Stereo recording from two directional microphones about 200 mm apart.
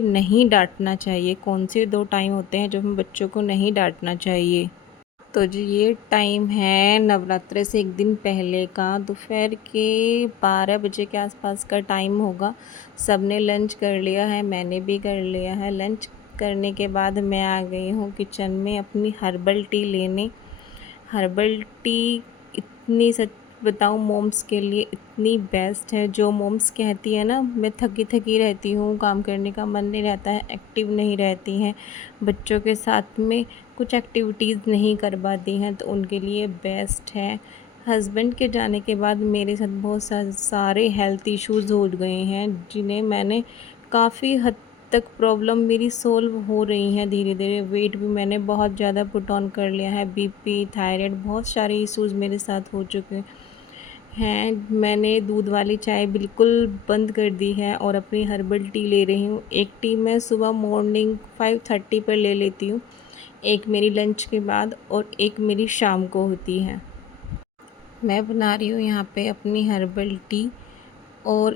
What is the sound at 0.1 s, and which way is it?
Speech, 45° left (ahead or behind).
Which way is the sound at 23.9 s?
35° left (ahead or behind).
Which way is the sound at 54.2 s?
35° left (ahead or behind).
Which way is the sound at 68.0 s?
45° left (ahead or behind).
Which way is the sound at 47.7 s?
35° left (ahead or behind).